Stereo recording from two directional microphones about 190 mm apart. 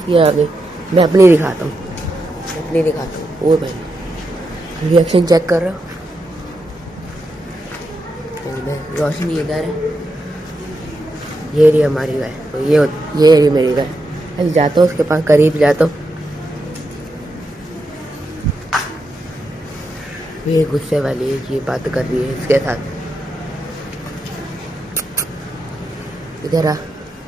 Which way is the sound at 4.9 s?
20° right (ahead or behind).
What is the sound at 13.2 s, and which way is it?
Speech, 20° right (ahead or behind).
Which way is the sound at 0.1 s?
30° right (ahead or behind).